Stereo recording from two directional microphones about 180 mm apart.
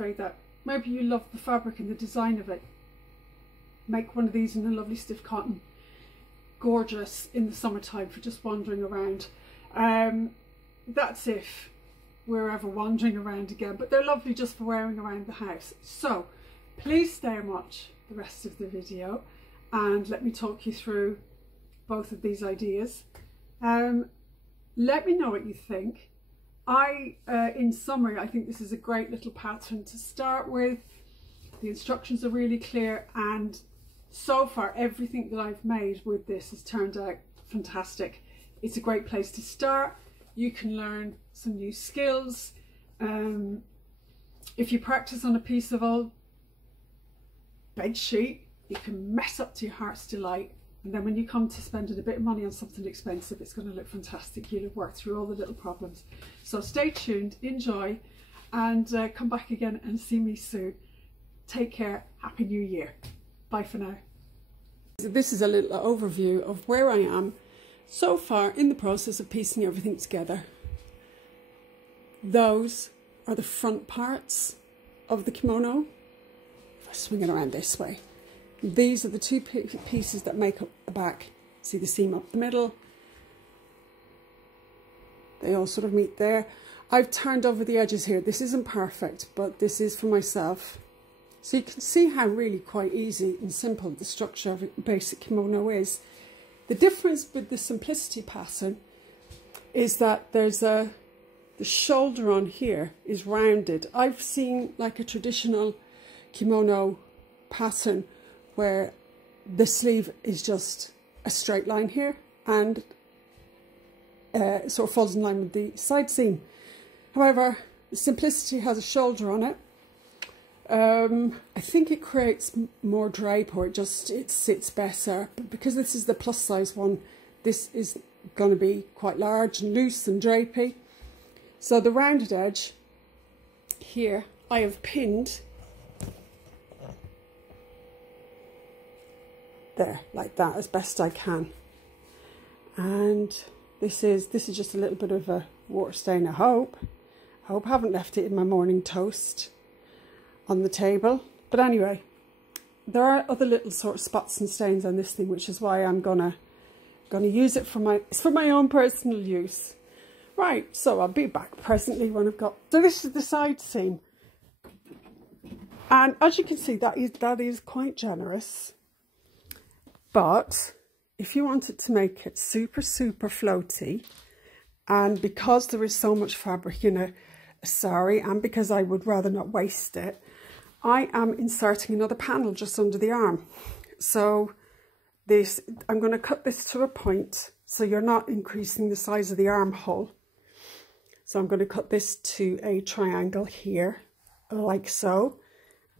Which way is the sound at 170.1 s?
10° left (ahead or behind).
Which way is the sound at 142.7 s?
10° right (ahead or behind).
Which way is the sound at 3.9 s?
Centre (ahead or behind).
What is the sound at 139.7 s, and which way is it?
A woman's voice, 15° right (ahead or behind).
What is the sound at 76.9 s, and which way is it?
Speech, 35° right (ahead or behind).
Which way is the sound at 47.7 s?
Centre (ahead or behind).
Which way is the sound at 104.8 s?
35° right (ahead or behind).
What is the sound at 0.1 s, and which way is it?
Speech, 5° left (ahead or behind).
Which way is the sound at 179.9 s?
5° left (ahead or behind).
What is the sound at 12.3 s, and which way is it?
Speech, centre (ahead or behind).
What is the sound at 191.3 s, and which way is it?
A woman's voice, 10° right (ahead or behind).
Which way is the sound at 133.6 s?
35° right (ahead or behind).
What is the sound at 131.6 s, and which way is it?
A woman's voice, 20° right (ahead or behind).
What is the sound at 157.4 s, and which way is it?
A woman's voice, 5° right (ahead or behind).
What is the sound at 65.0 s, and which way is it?
A woman's voice, 20° right (ahead or behind).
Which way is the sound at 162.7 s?
20° left (ahead or behind).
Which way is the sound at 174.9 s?
10° left (ahead or behind).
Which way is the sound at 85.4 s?
20° right (ahead or behind).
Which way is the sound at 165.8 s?
35° left (ahead or behind).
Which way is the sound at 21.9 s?
Centre (ahead or behind).